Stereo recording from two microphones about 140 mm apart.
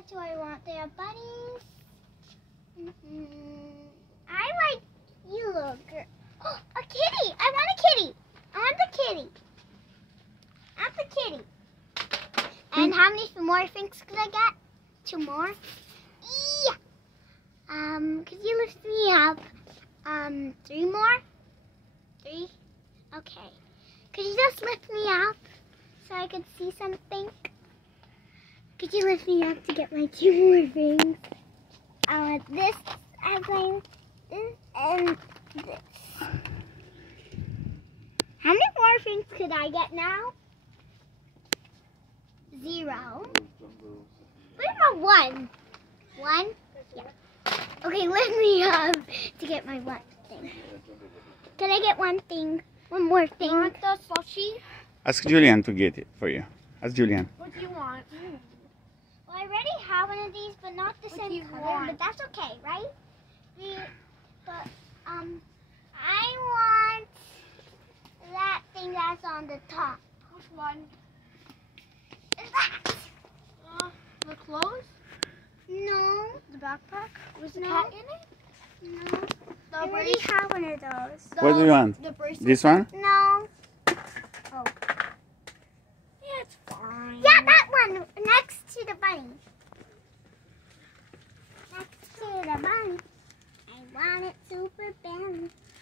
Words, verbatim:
do I want? They are bunnies. Mm-hmm. I like you, little girl. Oh, a kitty! I want a kitty. I want the kitty. I want the kitty. And how many more things could I get? Two more? Yeah. Um, could you lift me up? Um, three more? Three? Okay. Could you just lift me up so I could see something? Could you lift me up to get my two more things? I want this, I want this, and this. How many more things could I get now? Zero. What about one? One? Yeah. Okay, lift me up to get my one thing. Can I get one thing? One more thing? You want the slushie? Ask Julian to get it for you. Ask Julian. What do you want? Well, I already have one of these, but not the what same color. Want? But that's okay, right? We, but um, I want that thing that's on the top. Which one? That. Uh, the clothes? No. The backpack? Was the no. cat in it? No. The I already have one of those. The, what do you want? The bracelet? This one? No. Oh. Yeah, it's fine. Yeah, that one. Next to the bunny. Next to the bunny. I want it super bad.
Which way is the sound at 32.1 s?
60° left (ahead or behind).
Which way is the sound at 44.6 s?
25° right (ahead or behind).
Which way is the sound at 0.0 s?
5° right (ahead or behind).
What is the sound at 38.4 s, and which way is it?
A child's voice, 65° left (ahead or behind).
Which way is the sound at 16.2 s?
30° left (ahead or behind).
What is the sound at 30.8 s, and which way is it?
Speech, 90° left.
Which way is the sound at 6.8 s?
10° right (ahead or behind).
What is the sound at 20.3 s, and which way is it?
A child's voice, 20° right (ahead or behind).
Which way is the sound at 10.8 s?
10° right (ahead or behind).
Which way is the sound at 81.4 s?
25° right (ahead or behind).